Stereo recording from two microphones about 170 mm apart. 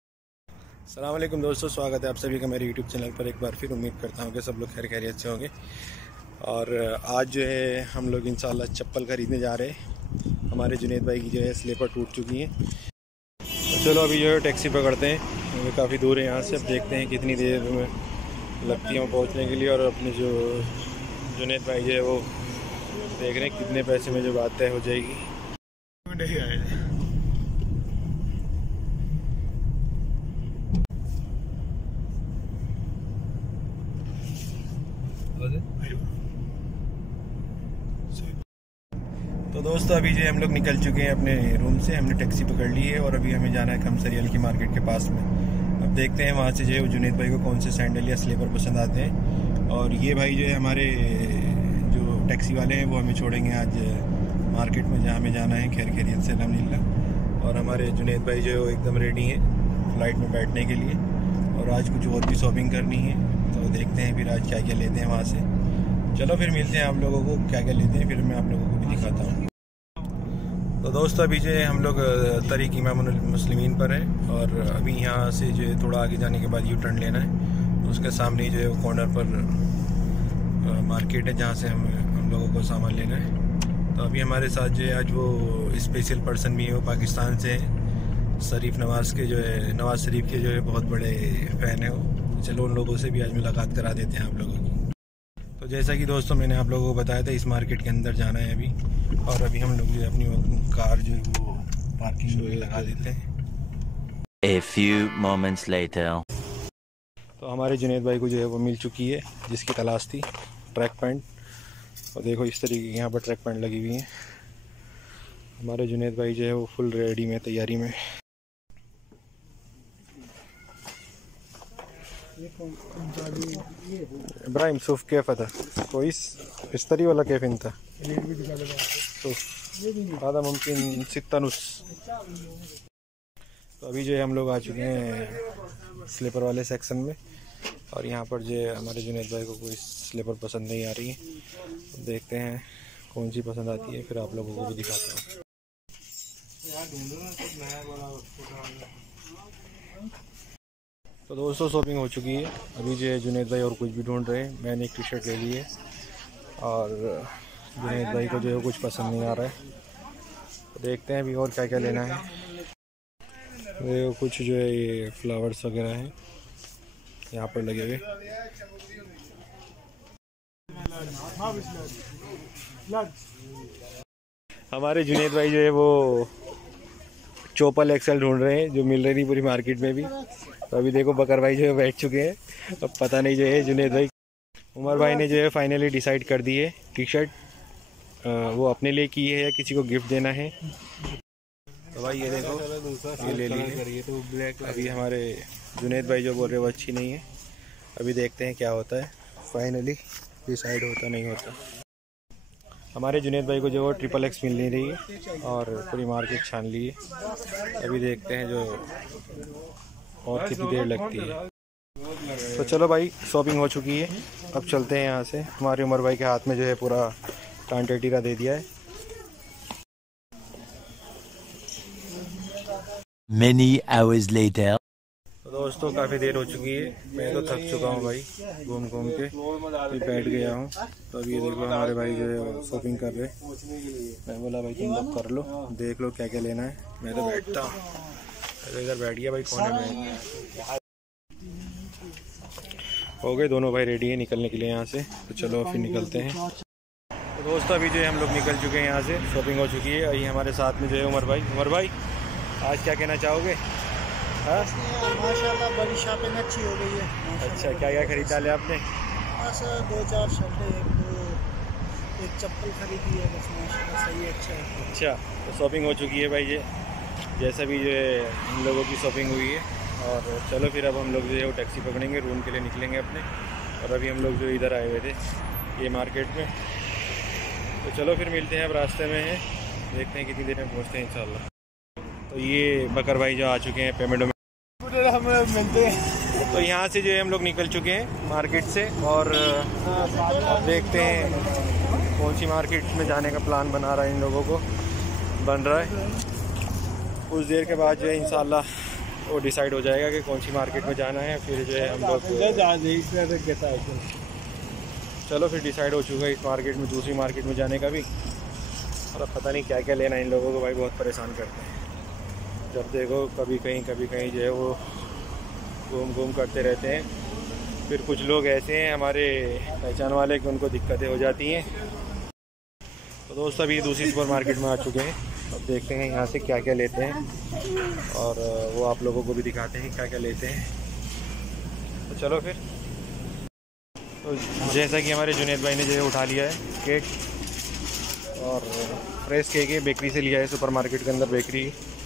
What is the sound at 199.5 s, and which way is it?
Speech, 15° left (ahead or behind).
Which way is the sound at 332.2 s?
Centre (ahead or behind).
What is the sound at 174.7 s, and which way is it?
Speech, centre (ahead or behind).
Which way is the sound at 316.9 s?
10° left (ahead or behind).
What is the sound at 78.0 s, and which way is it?
Speech, 5° right (ahead or behind).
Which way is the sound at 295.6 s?
Centre (ahead or behind).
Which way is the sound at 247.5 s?
25° right (ahead or behind).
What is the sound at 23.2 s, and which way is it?
Speech, 5° right (ahead or behind).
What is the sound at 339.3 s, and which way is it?
Speech, centre (ahead or behind).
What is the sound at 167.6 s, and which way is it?
Speech, 5° right (ahead or behind).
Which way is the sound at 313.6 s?
10° left (ahead or behind).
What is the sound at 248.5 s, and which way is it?
Speech, 10° left (ahead or behind).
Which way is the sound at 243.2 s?
Centre (ahead or behind).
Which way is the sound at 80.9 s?
Centre (ahead or behind).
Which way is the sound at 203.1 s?
Centre (ahead or behind).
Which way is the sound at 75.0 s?
5° right (ahead or behind).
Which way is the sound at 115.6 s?
5° right (ahead or behind).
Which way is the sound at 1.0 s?
5° left (ahead or behind).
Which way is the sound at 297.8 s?
5° left (ahead or behind).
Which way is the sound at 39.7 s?
Centre (ahead or behind).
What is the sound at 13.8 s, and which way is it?
Speech, centre (ahead or behind).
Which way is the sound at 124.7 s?
Centre (ahead or behind).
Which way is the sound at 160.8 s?
10° left (ahead or behind).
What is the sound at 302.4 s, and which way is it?
Speech, 45° right (ahead or behind).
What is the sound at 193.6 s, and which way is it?
Speech, 65° left (ahead or behind).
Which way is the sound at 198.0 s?
Centre (ahead or behind).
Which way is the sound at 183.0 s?
Centre (ahead or behind).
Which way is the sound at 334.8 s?
Centre (ahead or behind).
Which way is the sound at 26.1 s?
25° right (ahead or behind).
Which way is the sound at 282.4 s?
5° right (ahead or behind).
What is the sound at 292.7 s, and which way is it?
Speech, 5° left (ahead or behind).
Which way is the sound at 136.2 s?
10° right (ahead or behind).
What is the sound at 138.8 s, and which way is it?
Speech, centre (ahead or behind).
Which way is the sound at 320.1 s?
5° left (ahead or behind).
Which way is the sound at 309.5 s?
5° left (ahead or behind).